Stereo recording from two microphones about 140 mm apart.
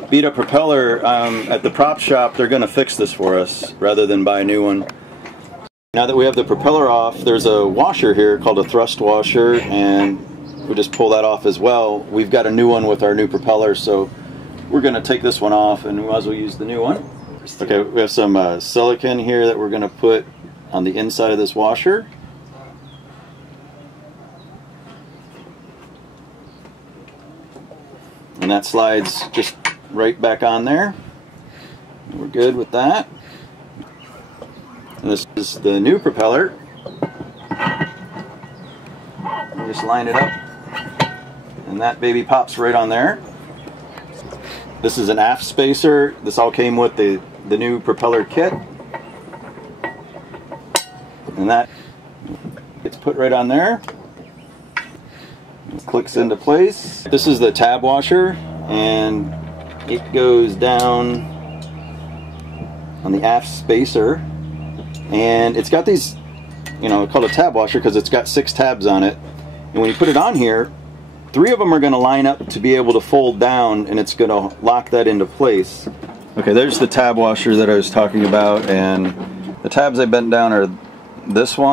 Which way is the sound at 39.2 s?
Centre (ahead or behind).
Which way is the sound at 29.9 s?
35° right (ahead or behind).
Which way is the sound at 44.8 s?
25° right (ahead or behind).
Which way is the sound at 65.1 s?
25° right (ahead or behind).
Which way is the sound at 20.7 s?
25° right (ahead or behind).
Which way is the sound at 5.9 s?
30° right (ahead or behind).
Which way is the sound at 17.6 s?
30° right (ahead or behind).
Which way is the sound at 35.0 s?
25° right (ahead or behind).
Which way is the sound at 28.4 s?
25° right (ahead or behind).